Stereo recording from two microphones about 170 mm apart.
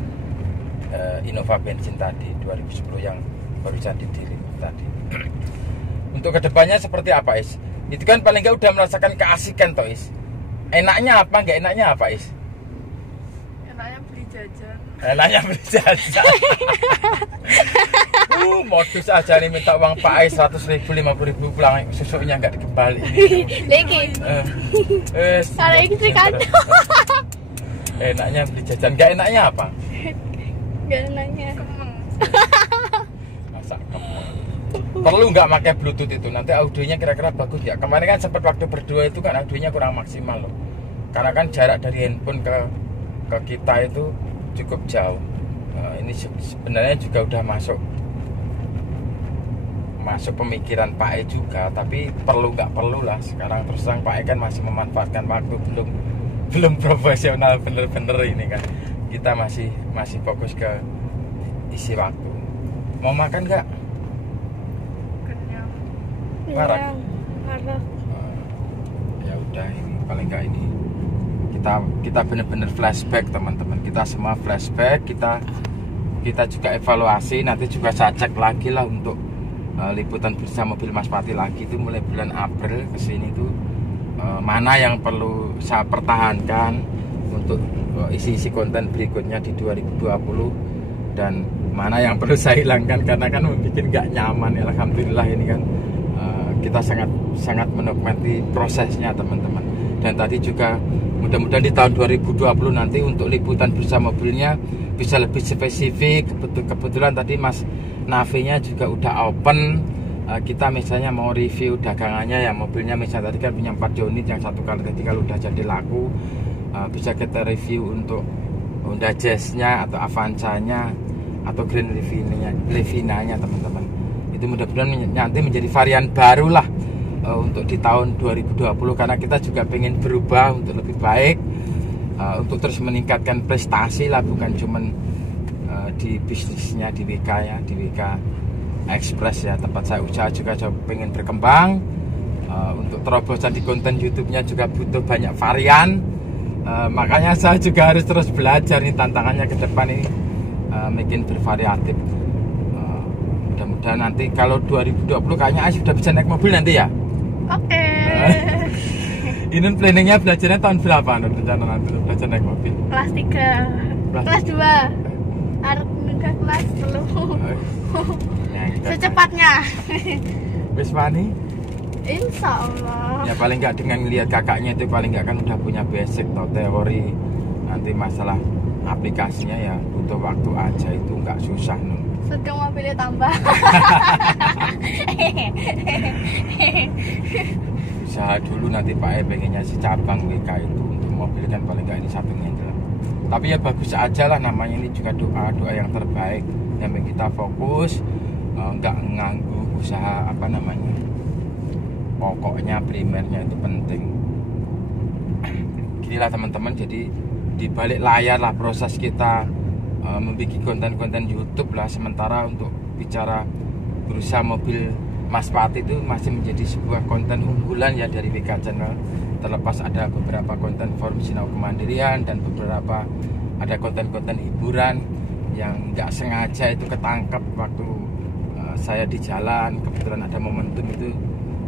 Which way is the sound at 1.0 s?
50° left (ahead or behind).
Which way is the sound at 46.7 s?
60° left (ahead or behind).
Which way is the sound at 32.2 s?
40° right (ahead or behind).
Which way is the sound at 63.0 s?
55° left (ahead or behind).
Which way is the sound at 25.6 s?
25° right (ahead or behind).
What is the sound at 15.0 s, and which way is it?
Speech, 65° left (ahead or behind).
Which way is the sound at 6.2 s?
50° left (ahead or behind).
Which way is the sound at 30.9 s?
45° right (ahead or behind).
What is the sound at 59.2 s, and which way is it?
Speech, 65° left (ahead or behind).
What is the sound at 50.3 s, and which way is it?
Speech, 65° left (ahead or behind).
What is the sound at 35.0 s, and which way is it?
A man's voice, 55° left (ahead or behind).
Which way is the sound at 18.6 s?
75° left (ahead or behind).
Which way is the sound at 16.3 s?
30° right (ahead or behind).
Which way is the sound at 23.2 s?
30° right (ahead or behind).